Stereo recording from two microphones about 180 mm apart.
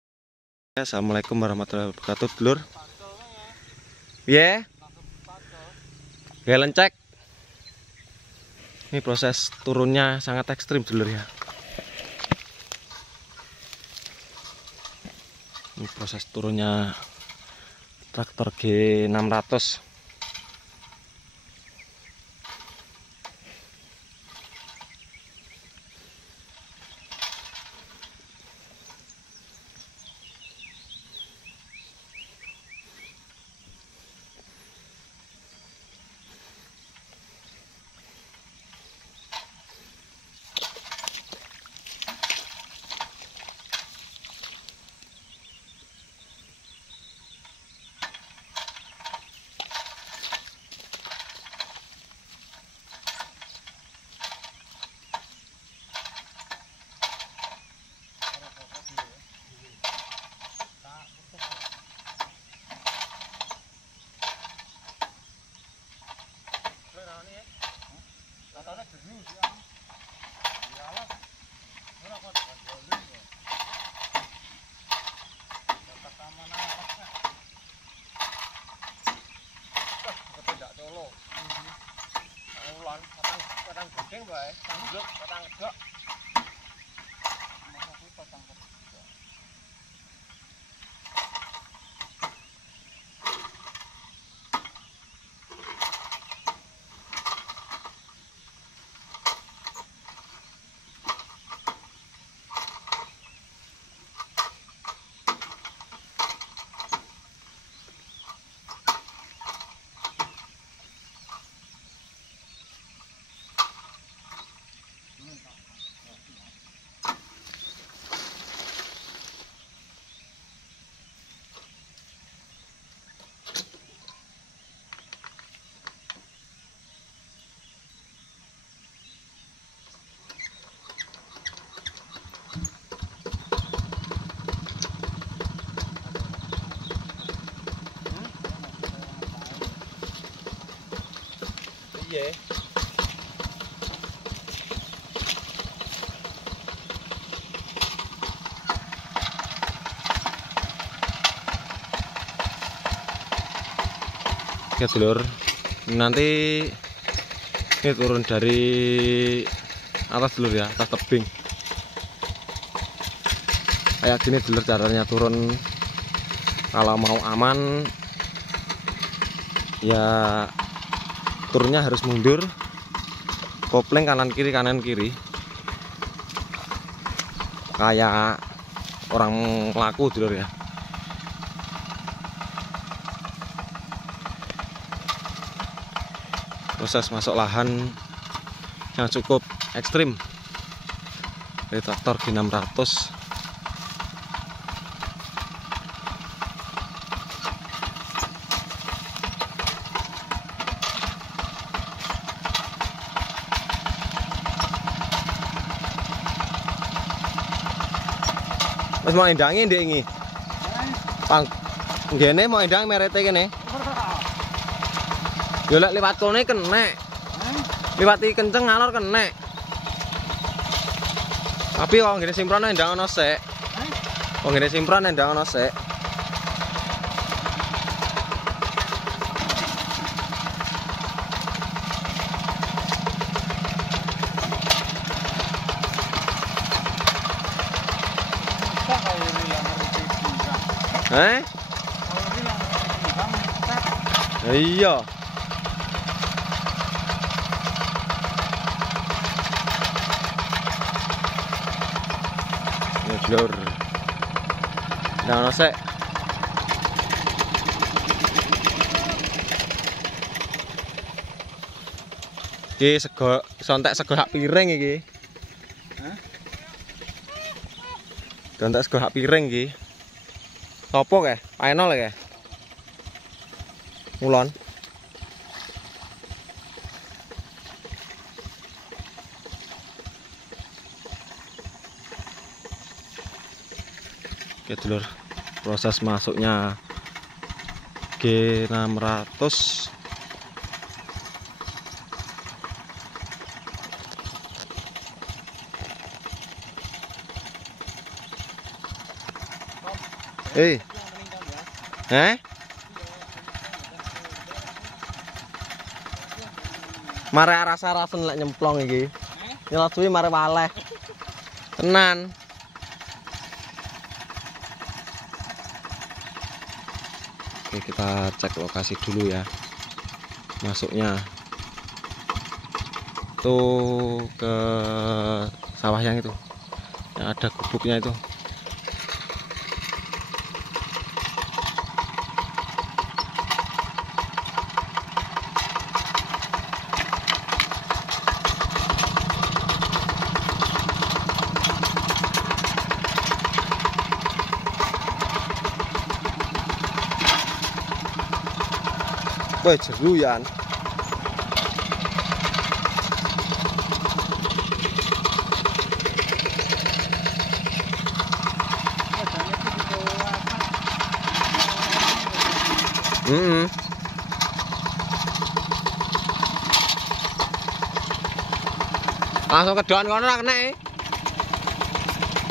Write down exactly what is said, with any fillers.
Assalamualaikum warahmatullahi wabarakatuh, Dulur. Ya. Yeah. Lencek. Ini proses turunnya sangat ekstrim, Dulur ya. Ini proses turunnya traktor G enam ratus. Patang gedeng bae, tangguk, patang gedok. Masa kuwi patang gedok. Iya. Oke, Dulur. Nanti ini turun dari atas, Dulur ya, atas tebing. Kayak gini, Dulur, caranya turun. Kalau mau aman ya turunnya harus mundur, kopling kanan kiri kanan kiri, kayak orang laku, Dulur ya. Proses masuk lahan yang cukup ekstrim. Ini traktor G enam ratus. Wis mau endangi ndek iki. Pang ngene mau endang merete kene. Yo lek liwat kene kenek. Liwat iki kenceng ngalor kenek. Tapi kok ngene simpron endang ono sik. Kok ngene simpron endang ono sik. Eh? Iya. Ngeblur. Nah, sik. Iki sego sontek sego hak piring iki. Hah? Sontek sego hak piring iki. Sopo ke? Paenol ke? Mulon. Oke dulur, proses masuknya G enam ratus. Eh, eh, mare rasa-rasen lek nyemplong iki. Nyelot suwi mare waleh. Tenan. Oke, kita cek lokasi dulu ya. Masuknya tuh ke sawah yang itu. Yang ada gubuknya itu. Wah, jeruyan. Mm-hmm. Langsung ke doan kono ra kena.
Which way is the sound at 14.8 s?
25° left (ahead or behind).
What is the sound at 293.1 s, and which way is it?
Engine, 15° left (ahead or behind).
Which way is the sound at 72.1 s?
5° left (ahead or behind).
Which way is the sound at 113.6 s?
15° left (ahead or behind).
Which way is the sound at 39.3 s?
Centre (ahead or behind).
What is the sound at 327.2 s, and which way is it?
Speech, 5° right (ahead or behind).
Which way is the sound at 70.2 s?
5° left (ahead or behind).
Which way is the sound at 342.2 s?
15° left (ahead or behind).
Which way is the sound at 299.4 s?
15° left (ahead or behind).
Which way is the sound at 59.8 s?
5° left (ahead or behind).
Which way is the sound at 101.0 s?
15° left (ahead or behind).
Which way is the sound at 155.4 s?
55° left (ahead or behind).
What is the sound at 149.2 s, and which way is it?
Engine, 5° right (ahead or behind).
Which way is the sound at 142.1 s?
35° left (ahead or behind).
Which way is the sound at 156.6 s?
65° left (ahead or behind).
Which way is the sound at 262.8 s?
Centre (ahead or behind).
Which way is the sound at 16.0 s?
Centre (ahead or behind).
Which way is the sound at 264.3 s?
15° right (ahead or behind).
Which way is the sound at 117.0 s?
20° left (ahead or behind).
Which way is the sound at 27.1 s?
5° left (ahead or behind).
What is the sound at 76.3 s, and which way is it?
Goose, 10° left (ahead or behind).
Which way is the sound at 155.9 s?
Centre (ahead or behind).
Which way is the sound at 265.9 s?
65° right (ahead or behind).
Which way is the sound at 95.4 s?
15° left (ahead or behind).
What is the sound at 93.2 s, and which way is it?
Mechanisms, 15° left (ahead or behind).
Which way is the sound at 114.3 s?
15° left (ahead or behind).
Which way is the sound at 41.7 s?
40° left (ahead or behind).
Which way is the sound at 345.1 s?
Centre (ahead or behind).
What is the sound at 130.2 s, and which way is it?
Rodents, 20° left (ahead or behind).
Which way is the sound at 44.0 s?
35° left (ahead or behind).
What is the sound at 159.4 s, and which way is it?
Boiling, 65° left (ahead or behind).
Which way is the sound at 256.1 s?
5° right (ahead or behind).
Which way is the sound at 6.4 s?
5° right (ahead or behind).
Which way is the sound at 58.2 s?
5° left (ahead or behind).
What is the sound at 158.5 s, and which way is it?
Mantra, 5° left (ahead or behind).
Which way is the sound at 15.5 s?
20° left (ahead or behind).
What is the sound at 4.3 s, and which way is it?
Speech, 10° left (ahead or behind).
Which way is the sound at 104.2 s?
15° left (ahead or behind).